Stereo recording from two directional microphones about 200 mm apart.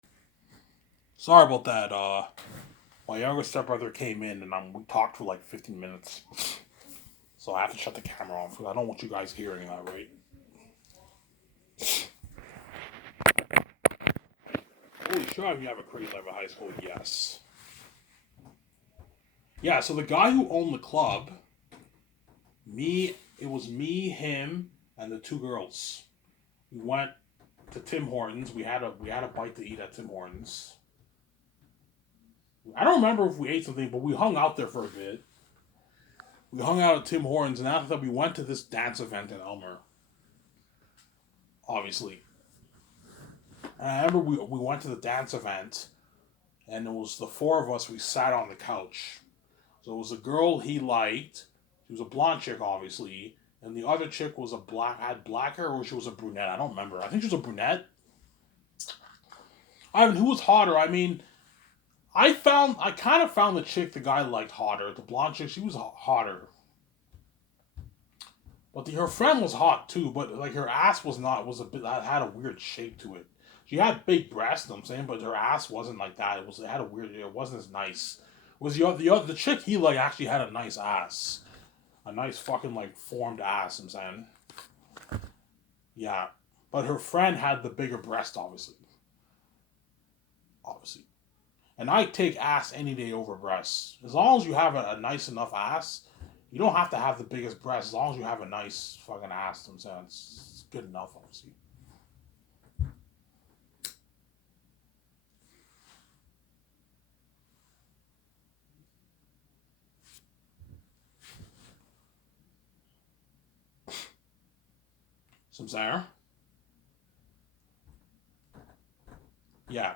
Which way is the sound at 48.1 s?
45° left (ahead or behind).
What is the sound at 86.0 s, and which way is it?
Speech, 40° left (ahead or behind).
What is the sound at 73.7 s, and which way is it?
Speech, 40° left (ahead or behind).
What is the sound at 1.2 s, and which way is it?
Speech, 40° left (ahead or behind).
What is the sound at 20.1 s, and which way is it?
Speech, 40° left (ahead or behind).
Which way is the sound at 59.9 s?
45° left (ahead or behind).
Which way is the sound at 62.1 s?
40° left (ahead or behind).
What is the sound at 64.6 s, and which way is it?
Speech, 25° left (ahead or behind).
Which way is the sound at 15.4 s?
35° left (ahead or behind).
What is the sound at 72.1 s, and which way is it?
Speech, 45° left (ahead or behind).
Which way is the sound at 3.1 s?
35° left (ahead or behind).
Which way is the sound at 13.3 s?
40° left (ahead or behind).